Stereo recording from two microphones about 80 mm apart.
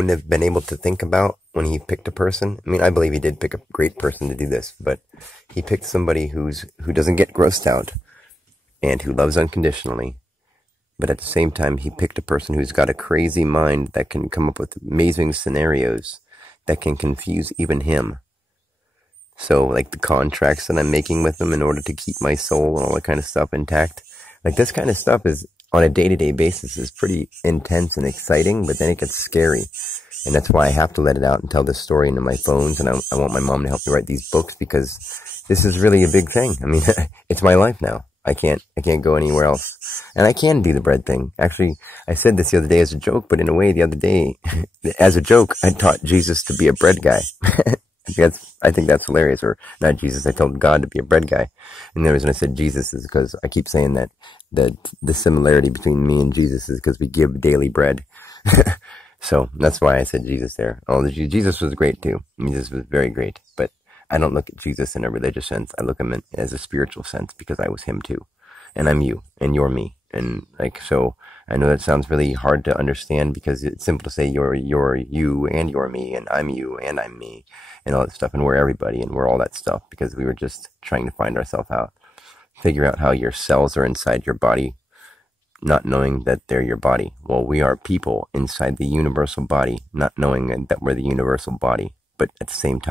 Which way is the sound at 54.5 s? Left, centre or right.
Left.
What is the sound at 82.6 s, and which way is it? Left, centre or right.
Speech, centre.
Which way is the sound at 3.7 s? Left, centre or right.
Left.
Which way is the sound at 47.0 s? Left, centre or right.
Left.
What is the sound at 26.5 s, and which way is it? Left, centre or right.
Speech, centre.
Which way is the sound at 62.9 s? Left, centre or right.
Centre.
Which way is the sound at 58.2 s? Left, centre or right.
Left.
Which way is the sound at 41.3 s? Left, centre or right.
Left.